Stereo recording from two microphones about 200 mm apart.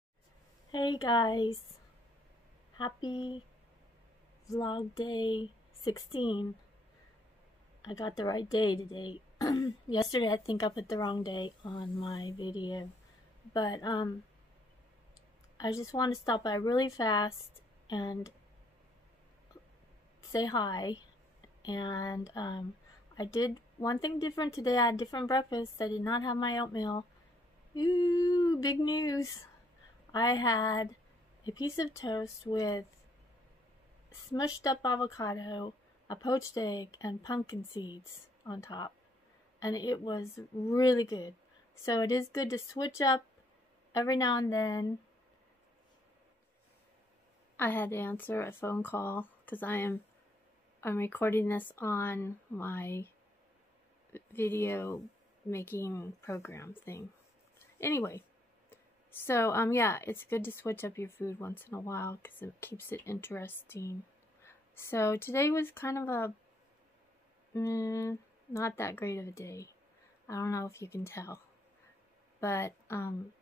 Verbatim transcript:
Hey guys, happy vlog day sixteen. I got the right day today. Yesterday I think I put the wrong day on my video, but um I just want to stop by really fast and say hi. And um I did one thing different today. I had different breakfast. I did not have my oatmeal. Ooh, big news. I had a piece of toast with smushed up avocado, a poached egg, and pumpkin seeds on top. And it was really good. So it is good to switch up every now and then. I had to answer a phone call because I am I'm recording this on my video making program thing. Anyway, so um yeah, it's good to switch up your food once in a while because it keeps it interesting. So today was kind of a mm, not that great of a day. I don't know if you can tell, but um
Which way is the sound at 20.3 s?
20° left (ahead or behind).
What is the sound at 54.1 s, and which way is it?
Speech, 10° left (ahead or behind).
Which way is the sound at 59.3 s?
15° left (ahead or behind).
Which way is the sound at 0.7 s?
20° left (ahead or behind).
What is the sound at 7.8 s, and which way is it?
Speech, 20° left (ahead or behind).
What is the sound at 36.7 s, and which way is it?
Speech, 20° left (ahead or behind).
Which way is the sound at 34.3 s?
15° left (ahead or behind).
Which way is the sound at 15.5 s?
20° left (ahead or behind).